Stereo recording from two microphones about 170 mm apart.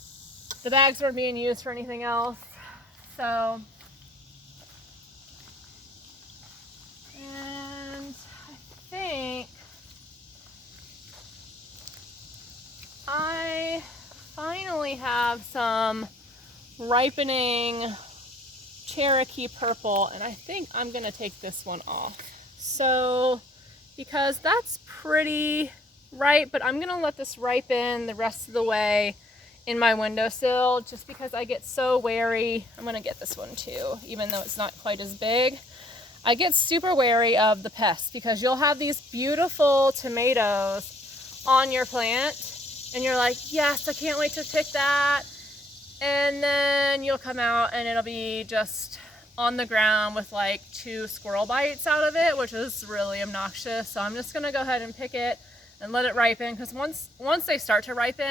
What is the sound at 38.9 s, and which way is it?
Speech, 20° right (ahead or behind).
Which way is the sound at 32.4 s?
20° right (ahead or behind).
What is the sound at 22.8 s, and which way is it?
Speech, 40° right (ahead or behind).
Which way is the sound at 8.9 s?
10° left (ahead or behind).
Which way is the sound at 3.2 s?
10° right (ahead or behind).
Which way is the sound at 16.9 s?
35° right (ahead or behind).